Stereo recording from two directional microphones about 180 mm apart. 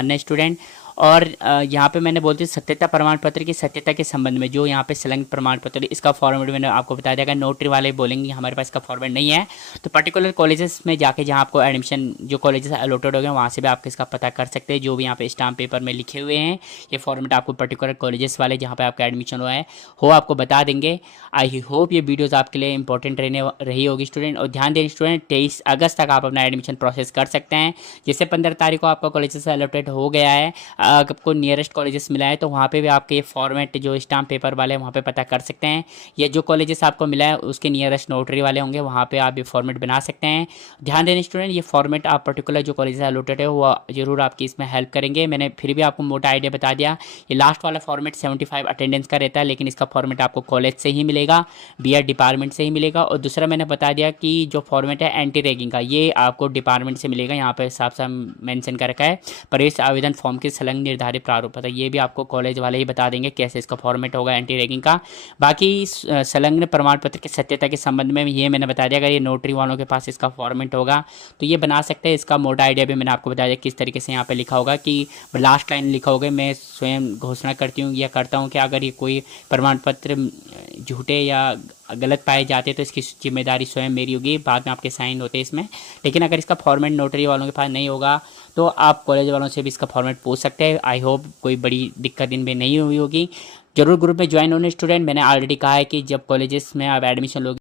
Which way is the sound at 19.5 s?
35° left (ahead or behind).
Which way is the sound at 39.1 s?
35° left (ahead or behind).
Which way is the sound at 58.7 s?
40° left (ahead or behind).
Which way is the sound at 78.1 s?
35° left (ahead or behind).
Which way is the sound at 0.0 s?
45° left (ahead or behind).